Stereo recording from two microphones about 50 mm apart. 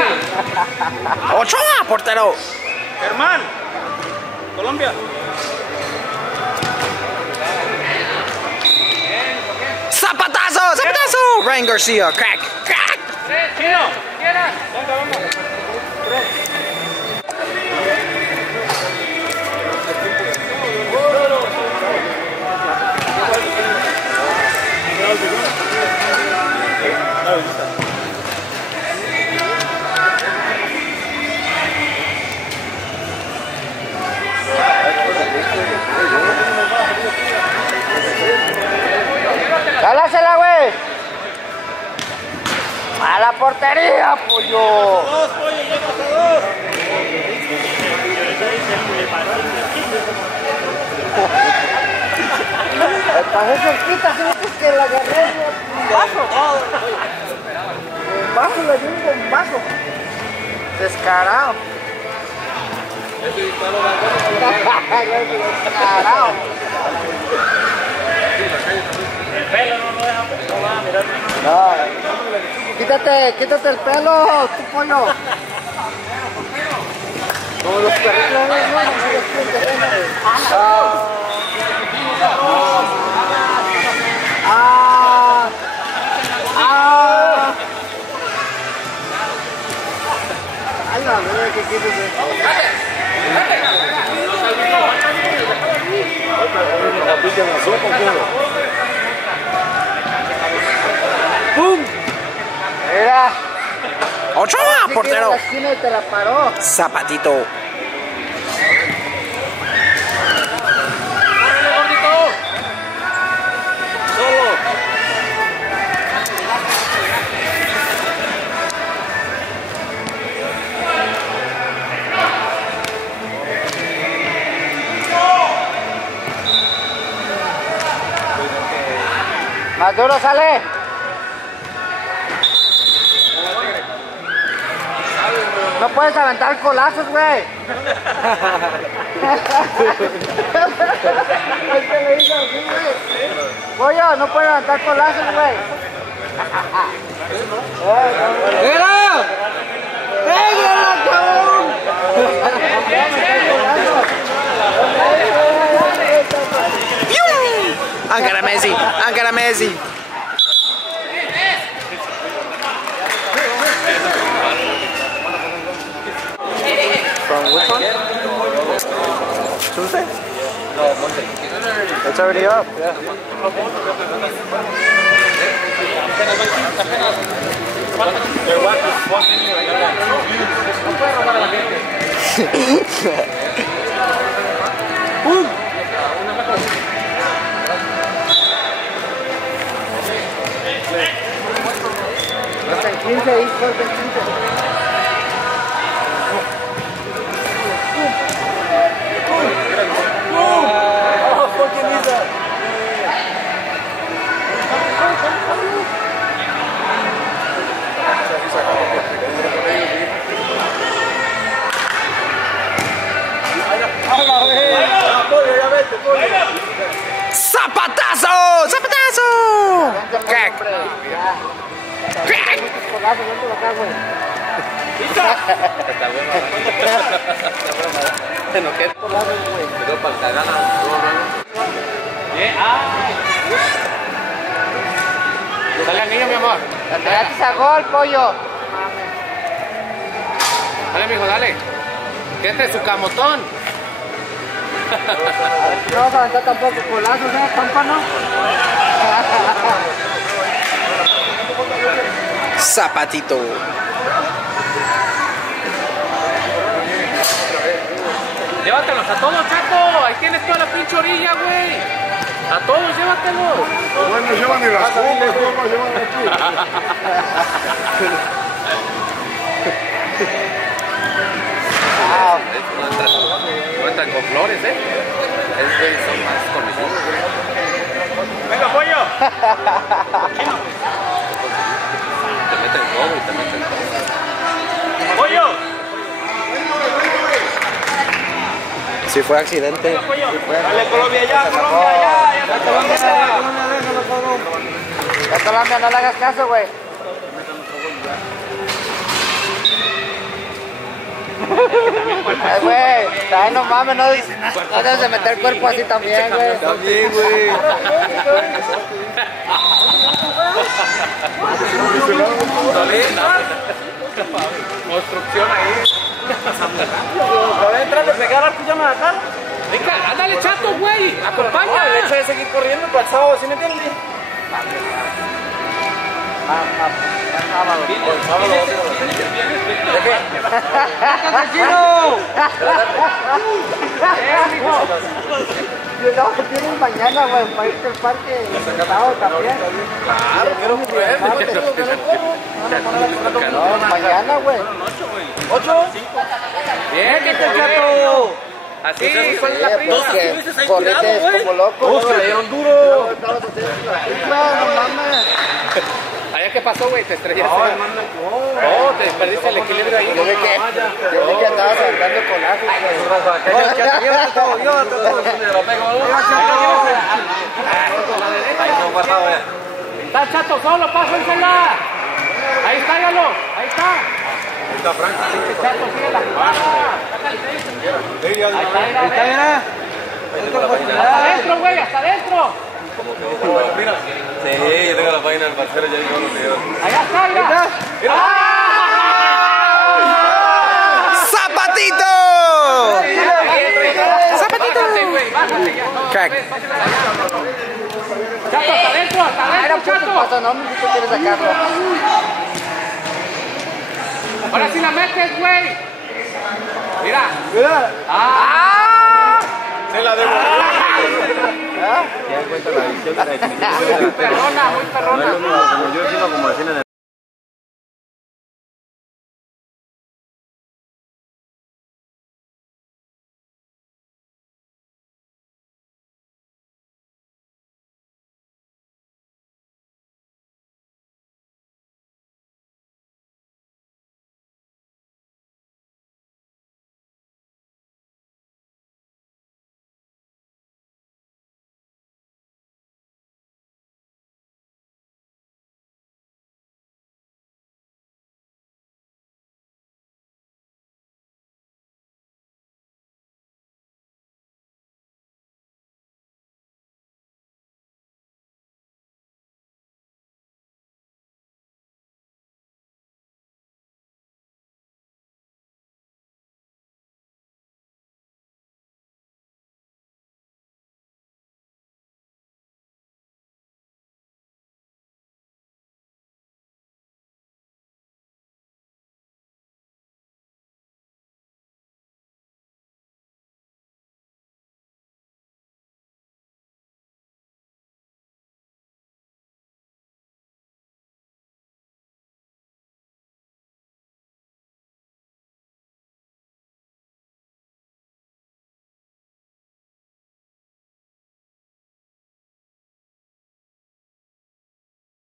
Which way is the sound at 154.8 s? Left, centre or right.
Centre.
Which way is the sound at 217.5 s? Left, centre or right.
Centre.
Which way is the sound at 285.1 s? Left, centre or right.
Centre.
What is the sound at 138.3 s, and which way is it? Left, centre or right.
Speech, right.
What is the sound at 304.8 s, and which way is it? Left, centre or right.
Speech, left.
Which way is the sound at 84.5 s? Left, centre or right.
Left.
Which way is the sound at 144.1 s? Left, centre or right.
Centre.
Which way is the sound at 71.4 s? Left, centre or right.
Left.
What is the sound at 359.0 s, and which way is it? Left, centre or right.
Speech, right.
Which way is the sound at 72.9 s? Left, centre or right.
Left.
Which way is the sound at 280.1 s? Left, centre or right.
Left.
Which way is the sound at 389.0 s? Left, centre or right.
Right.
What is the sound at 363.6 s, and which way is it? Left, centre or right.
Speech, left.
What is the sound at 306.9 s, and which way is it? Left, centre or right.
Speech, right.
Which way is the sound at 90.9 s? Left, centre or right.
Left.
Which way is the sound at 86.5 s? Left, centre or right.
Left.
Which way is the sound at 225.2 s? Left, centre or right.
Left.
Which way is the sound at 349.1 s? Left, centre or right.
Left.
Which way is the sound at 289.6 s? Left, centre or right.
Centre.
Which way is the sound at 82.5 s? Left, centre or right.
Left.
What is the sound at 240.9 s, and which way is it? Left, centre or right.
Speech, right.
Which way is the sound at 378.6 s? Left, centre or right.
Centre.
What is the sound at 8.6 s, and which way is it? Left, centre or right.
Basketball bounce, right.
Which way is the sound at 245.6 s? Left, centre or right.
Left.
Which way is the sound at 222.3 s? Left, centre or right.
Centre.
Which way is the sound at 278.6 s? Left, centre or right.
Centre.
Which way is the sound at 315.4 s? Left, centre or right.
Centre.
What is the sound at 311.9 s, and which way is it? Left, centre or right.
Speech, left.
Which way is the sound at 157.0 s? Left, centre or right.
Centre.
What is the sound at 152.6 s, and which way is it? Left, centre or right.
Chatter, left.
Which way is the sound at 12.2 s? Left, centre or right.
Centre.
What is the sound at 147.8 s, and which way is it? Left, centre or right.
A man's voice, centre.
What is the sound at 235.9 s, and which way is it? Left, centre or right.
A man's voice, right.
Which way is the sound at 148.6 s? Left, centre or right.
Right.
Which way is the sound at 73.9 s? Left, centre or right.
Left.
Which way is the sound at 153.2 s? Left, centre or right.
Centre.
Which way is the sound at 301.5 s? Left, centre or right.
Centre.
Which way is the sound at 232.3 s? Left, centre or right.
Right.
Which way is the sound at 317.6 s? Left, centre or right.
Left.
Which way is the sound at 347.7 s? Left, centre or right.
Right.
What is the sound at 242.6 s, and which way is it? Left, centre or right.
Speech, right.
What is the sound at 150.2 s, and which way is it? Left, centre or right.
Chatter, right.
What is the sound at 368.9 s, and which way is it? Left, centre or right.
A man's voice, right.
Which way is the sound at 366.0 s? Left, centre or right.
Right.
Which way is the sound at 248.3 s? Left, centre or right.
Centre.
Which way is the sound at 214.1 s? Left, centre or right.
Right.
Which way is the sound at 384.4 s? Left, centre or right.
Right.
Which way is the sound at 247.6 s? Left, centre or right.
Left.